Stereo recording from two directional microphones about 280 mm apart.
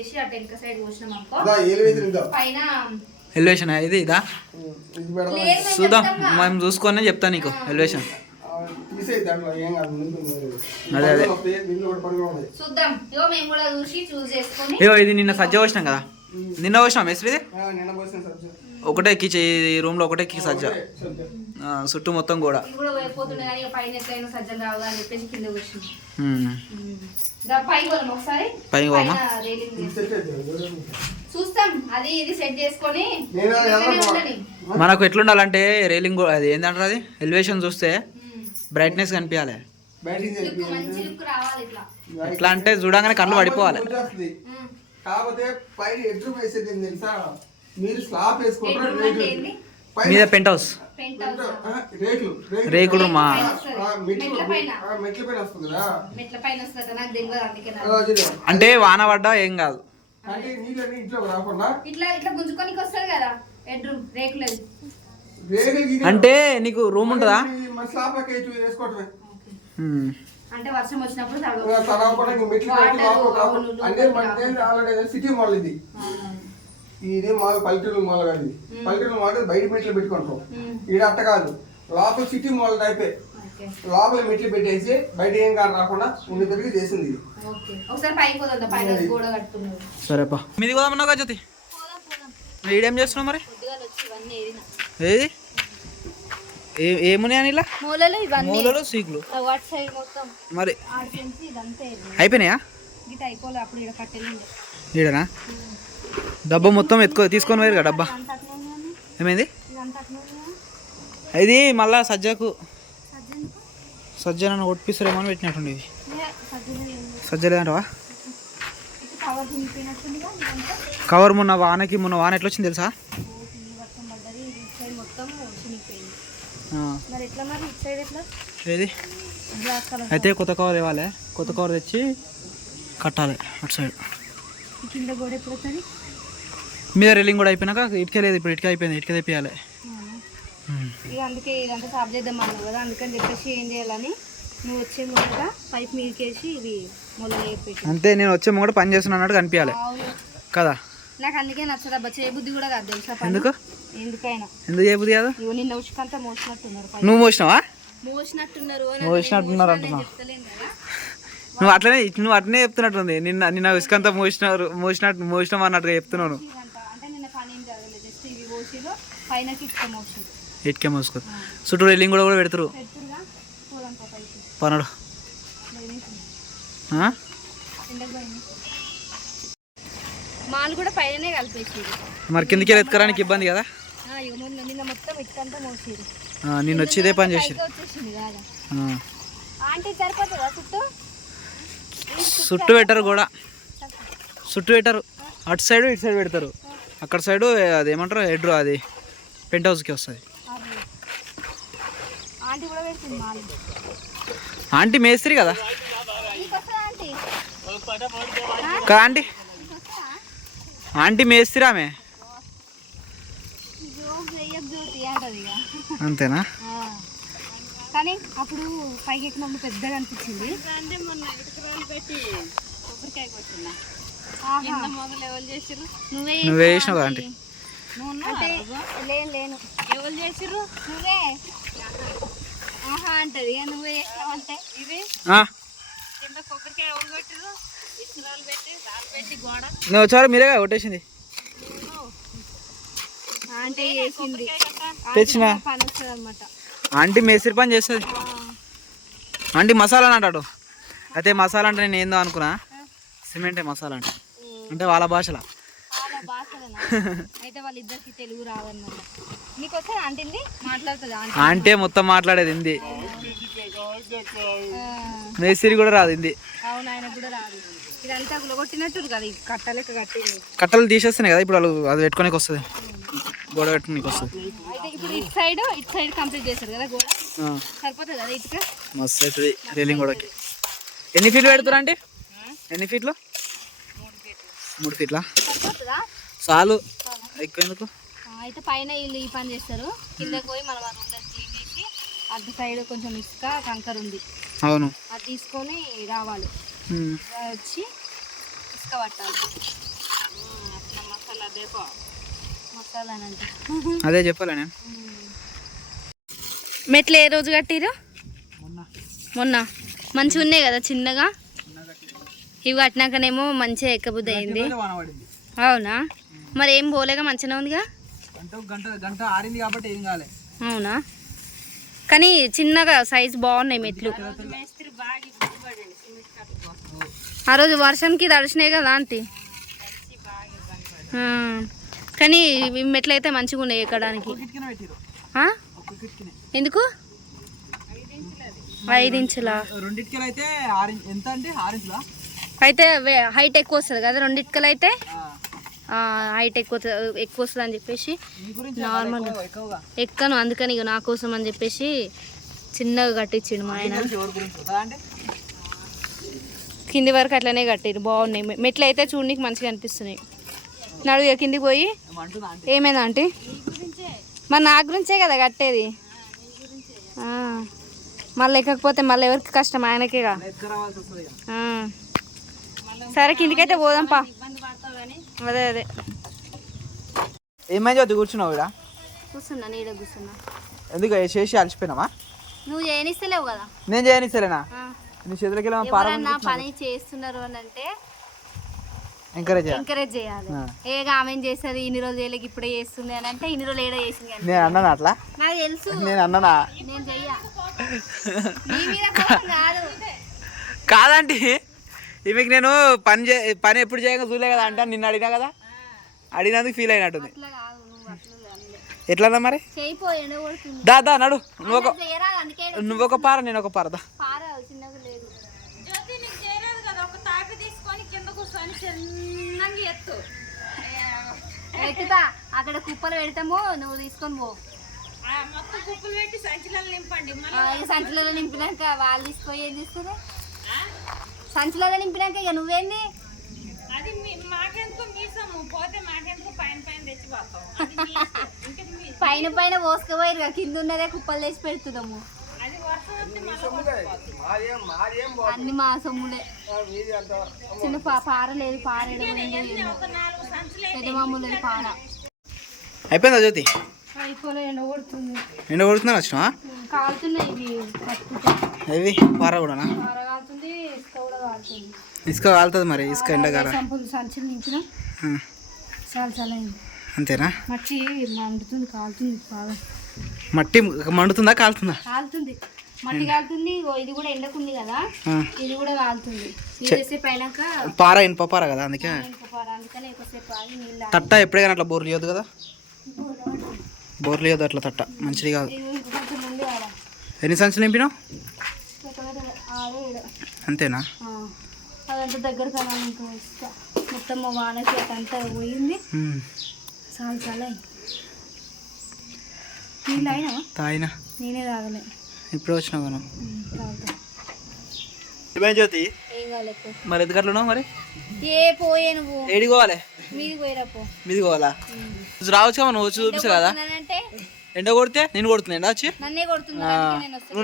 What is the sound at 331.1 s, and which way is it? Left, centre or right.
Speech, centre.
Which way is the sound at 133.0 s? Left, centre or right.
Centre.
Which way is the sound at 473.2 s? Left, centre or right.
Centre.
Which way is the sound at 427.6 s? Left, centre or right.
Centre.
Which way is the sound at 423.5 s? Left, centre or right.
Centre.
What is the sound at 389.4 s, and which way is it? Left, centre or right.
Speech, centre.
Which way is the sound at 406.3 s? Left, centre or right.
Centre.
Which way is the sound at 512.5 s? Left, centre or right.
Centre.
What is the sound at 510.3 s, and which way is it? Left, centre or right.
Child singing, right.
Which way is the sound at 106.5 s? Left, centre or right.
Centre.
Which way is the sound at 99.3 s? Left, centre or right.
Centre.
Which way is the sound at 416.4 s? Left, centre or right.
Centre.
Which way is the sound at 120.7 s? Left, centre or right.
Centre.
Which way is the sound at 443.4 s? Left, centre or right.
Left.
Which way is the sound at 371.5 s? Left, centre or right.
Centre.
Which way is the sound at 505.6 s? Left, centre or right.
Left.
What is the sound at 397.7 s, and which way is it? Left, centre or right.
Speech, centre.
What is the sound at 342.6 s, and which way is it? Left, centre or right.
Speech, centre.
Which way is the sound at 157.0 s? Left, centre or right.
Centre.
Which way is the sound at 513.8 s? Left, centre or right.
Right.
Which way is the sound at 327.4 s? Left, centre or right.
Centre.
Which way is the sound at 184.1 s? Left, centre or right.
Centre.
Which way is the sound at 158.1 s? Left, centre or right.
Right.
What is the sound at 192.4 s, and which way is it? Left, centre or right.
Speech, centre.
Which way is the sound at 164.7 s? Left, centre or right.
Centre.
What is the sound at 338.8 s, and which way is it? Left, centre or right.
Speech, centre.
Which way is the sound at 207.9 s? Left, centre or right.
Centre.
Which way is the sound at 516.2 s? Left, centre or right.
Right.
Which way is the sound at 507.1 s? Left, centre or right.
Left.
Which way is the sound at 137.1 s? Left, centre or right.
Centre.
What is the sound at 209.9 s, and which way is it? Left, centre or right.
Splash, right.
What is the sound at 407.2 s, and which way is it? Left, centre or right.
Insect, centre.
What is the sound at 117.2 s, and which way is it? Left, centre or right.
Speech, centre.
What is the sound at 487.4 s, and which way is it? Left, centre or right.
Speech, centre.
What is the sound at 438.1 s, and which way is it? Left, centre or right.
A woman's voice, centre.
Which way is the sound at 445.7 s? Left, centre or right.
Centre.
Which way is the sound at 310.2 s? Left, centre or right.
Centre.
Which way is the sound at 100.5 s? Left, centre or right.
Centre.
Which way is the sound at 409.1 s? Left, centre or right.
Centre.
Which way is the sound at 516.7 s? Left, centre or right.
Centre.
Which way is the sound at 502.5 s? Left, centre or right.
Centre.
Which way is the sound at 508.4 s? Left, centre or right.
Right.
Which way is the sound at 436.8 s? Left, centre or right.
Left.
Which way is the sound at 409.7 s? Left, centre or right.
Centre.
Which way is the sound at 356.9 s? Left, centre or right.
Centre.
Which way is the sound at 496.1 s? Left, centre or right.
Centre.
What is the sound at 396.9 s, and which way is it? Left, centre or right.
A child's voice, centre.